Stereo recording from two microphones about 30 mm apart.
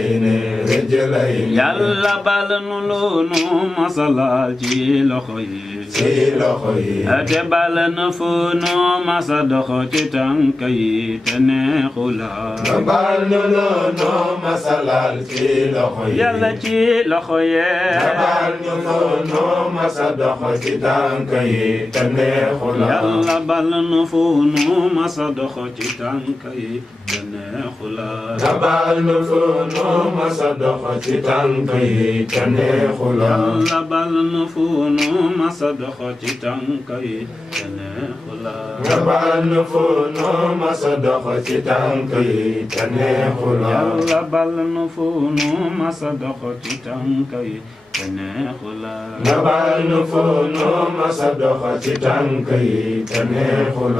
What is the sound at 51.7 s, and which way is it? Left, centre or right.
Mantra, centre.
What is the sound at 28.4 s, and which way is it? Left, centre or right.
Mantra, centre.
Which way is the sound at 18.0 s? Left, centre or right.
Centre.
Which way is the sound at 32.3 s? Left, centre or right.
Centre.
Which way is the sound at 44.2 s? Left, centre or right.
Centre.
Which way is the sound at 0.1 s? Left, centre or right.
Centre.